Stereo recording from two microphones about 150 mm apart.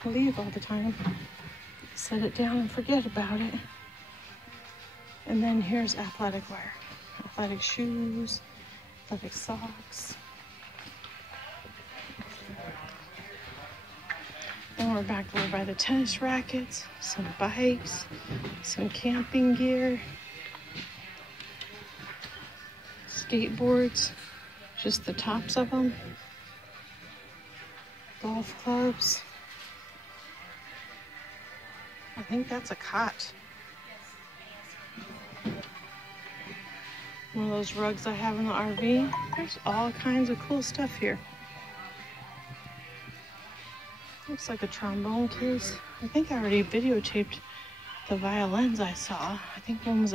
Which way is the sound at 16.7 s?
25° left (ahead or behind).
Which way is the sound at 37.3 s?
5° left (ahead or behind).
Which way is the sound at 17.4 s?
5° left (ahead or behind).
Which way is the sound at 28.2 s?
15° left (ahead or behind).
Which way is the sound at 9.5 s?
15° left (ahead or behind).